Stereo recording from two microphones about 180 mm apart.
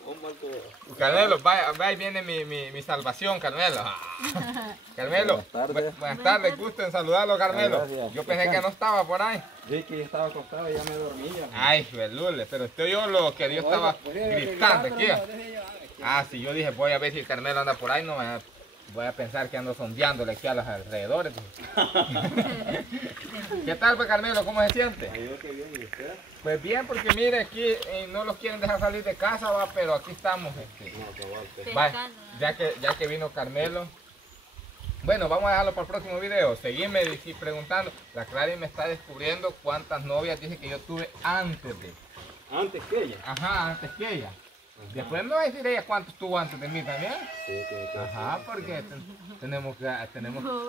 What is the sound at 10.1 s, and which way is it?
Speech, 45° right (ahead or behind).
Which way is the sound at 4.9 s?
5° right (ahead or behind).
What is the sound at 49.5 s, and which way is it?
Speech, 5° right (ahead or behind).